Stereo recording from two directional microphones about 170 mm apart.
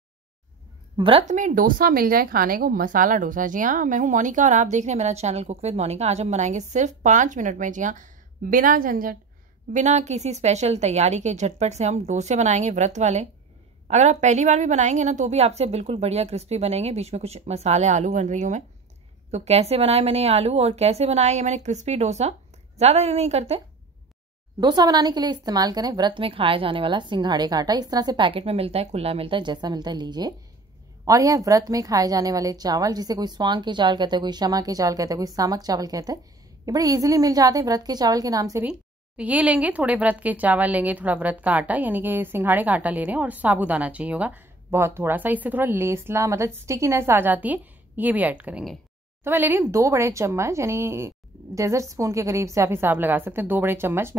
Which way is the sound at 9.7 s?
45° right (ahead or behind).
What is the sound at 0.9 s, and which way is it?
Speech, 30° right (ahead or behind).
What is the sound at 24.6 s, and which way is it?
Speech, 25° right (ahead or behind).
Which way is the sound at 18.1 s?
45° right (ahead or behind).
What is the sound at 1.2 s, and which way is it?
Speech, 45° right (ahead or behind).